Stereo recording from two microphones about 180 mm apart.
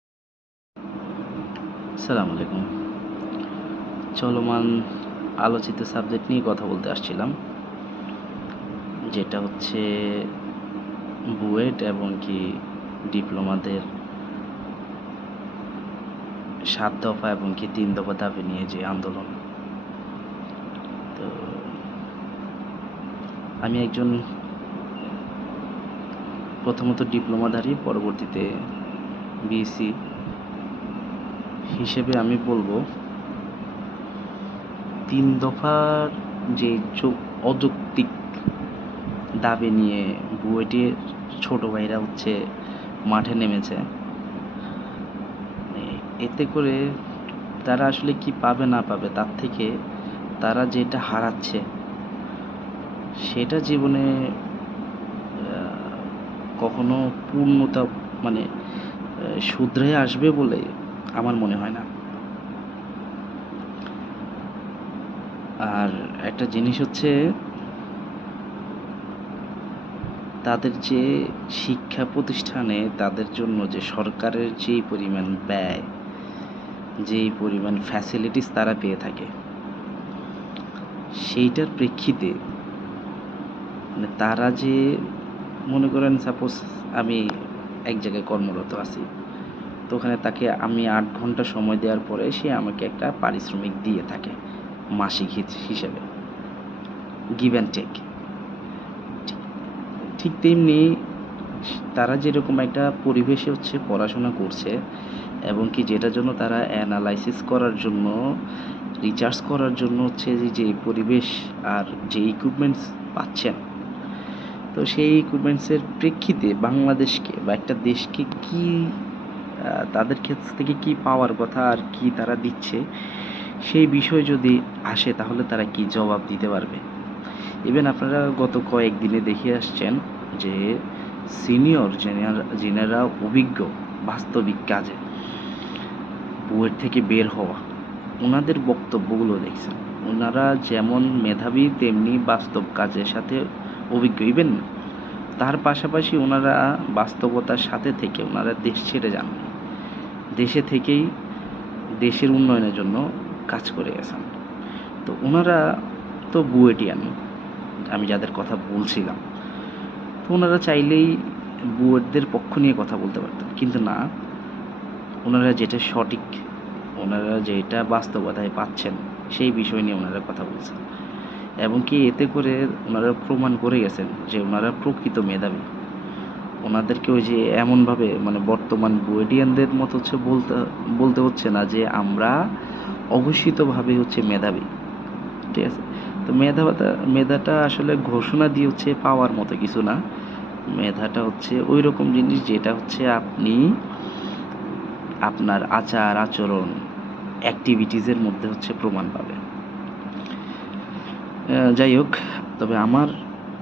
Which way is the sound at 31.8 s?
5° left (ahead or behind).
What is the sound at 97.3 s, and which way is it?
Speech, 5° left (ahead or behind).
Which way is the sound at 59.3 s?
5° left (ahead or behind).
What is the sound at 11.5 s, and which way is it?
Speech, 5° left (ahead or behind).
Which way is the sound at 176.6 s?
10° left (ahead or behind).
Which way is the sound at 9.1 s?
5° left (ahead or behind).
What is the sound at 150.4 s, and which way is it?
Speech, 10° left (ahead or behind).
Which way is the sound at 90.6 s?
10° left (ahead or behind).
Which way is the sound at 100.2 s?
5° left (ahead or behind).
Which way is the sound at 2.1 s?
5° left (ahead or behind).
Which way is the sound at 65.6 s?
Centre (ahead or behind).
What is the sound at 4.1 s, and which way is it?
Speech, 5° left (ahead or behind).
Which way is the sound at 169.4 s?
10° left (ahead or behind).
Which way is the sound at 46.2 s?
5° left (ahead or behind).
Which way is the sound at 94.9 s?
Centre (ahead or behind).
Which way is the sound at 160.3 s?
10° left (ahead or behind).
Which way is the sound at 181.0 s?
15° left (ahead or behind).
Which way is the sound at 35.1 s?
5° left (ahead or behind).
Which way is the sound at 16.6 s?
5° left (ahead or behind).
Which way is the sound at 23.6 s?
5° left (ahead or behind).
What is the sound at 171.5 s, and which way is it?
Speech, 10° left (ahead or behind).